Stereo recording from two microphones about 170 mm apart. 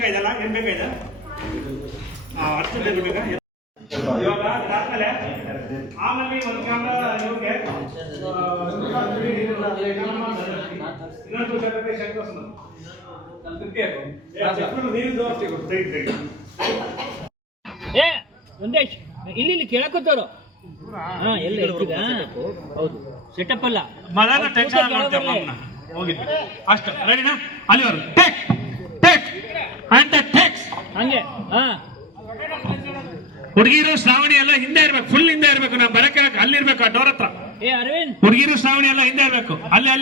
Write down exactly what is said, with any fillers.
ಇದಲ್ಲ ಏನು ಬೇಕಾಗಿದೆ ಅರ್ಜೆಂಟ್ ಬೇಕಾ ಇವಾಗ ಅದಾದ್ಮೇಲೆ ಆಮೇಲೆ ಒಂದು ಕ್ಯಾಮ್ರಾ ಇವ್ರಿಗೆ ಇನ್ನೊಂದು ಜೊತೆ ಶಂಕರ್ ಏ ವೆಂಕಟೇಶ್ ಇಲ್ಲಿ ಇಲ್ಲಿ ಕೇಳಕತ್ತಾರು ಹಾ ಎಲ್ಲ ಇರ್ತೀಗ ಹೌದು ಸೆಟಪ್ ಅಲ್ಲ ಮದನ ಟೆನ್ಷನ್ ಮಾಡ್ತೇವೆ ಹೋಗಿದ್ವಿ ಅಷ್ಟು ರೆಡಿನಾ ಅಲ್ಲಿವರೆಗೆ ಟೇಕ್ ಟೇಕ್ ಅಂಡ್ ಟೇಕ್ಸ್ ಹಂಗೆ ಹಾ ಹುಡುಗಿರು ಶ್ರಾವಣಿ ಎಲ್ಲ ಹಿಂದೆ ಇರ್ಬೇಕು ಫುಲ್ ಹಿಂದೆ ಇರ್ಬೇಕು ನಾವು ಬರಕ್ಕೆ ಅಲ್ಲಿರ್ಬೇಕು ಆ ಡೋರ್ ಹತ್ರ ಏ ಅರವಿಂದ್ ಹುಡುಗಿರು ಶ್ರಾವಣಿ ಎಲ್ಲ ಹಿಂದೆ ಇರ್ಬೇಕು ಅಲ್ಲಿ ಅಲ್ಲಿ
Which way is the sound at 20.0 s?
50° right (ahead or behind).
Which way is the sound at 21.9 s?
90° right.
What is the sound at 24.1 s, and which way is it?
A man's voice, centre (ahead or behind).